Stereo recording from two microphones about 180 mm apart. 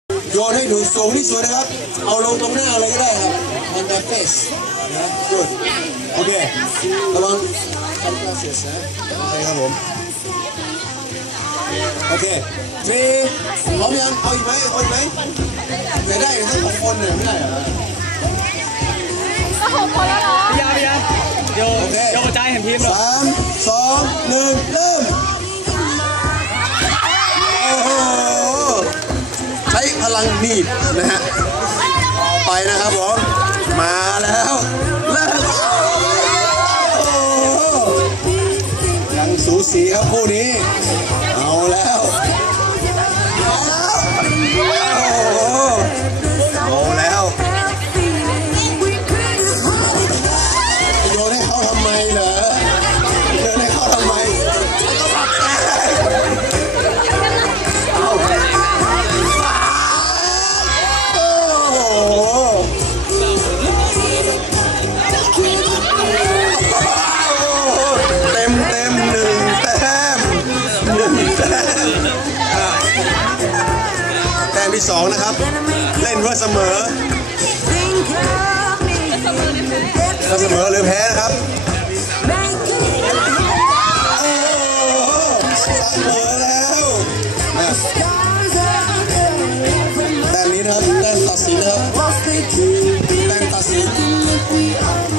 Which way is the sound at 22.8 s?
35° left (ahead or behind).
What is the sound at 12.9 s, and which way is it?
Speech, 35° left (ahead or behind).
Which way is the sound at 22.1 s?
50° left (ahead or behind).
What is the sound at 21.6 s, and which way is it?
Speech, 45° left (ahead or behind).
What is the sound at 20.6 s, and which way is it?
Music, 55° left (ahead or behind).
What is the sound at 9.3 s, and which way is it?
Speech, 40° left (ahead or behind).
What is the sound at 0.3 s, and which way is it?
Speech, 35° left (ahead or behind).